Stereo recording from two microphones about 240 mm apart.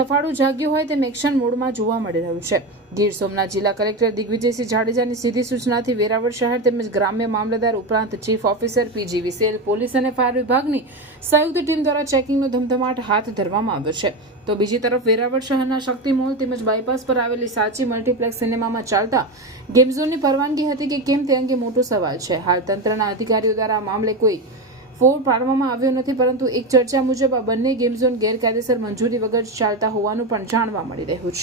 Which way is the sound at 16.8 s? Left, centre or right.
Right.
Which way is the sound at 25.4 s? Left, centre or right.
Centre.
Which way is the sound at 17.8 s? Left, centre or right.
Centre.